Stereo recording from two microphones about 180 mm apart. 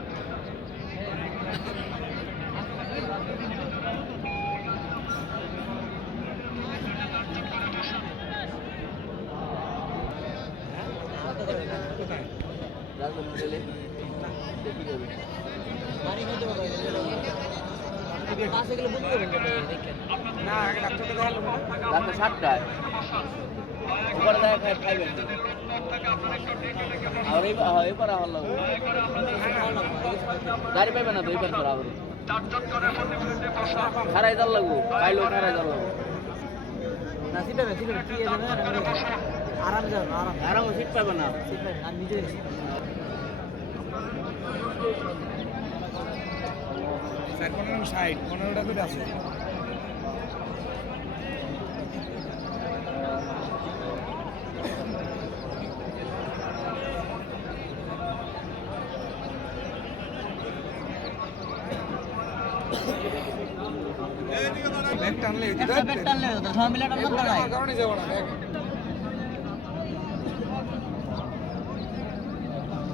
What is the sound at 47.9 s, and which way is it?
Speech, 45° left (ahead or behind).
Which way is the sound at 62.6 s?
30° left (ahead or behind).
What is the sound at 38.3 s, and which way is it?
Speech, 5° right (ahead or behind).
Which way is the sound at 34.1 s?
40° right (ahead or behind).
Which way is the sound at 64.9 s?
15° left (ahead or behind).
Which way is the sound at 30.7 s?
25° right (ahead or behind).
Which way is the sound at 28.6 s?
50° left (ahead or behind).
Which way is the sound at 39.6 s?
20° right (ahead or behind).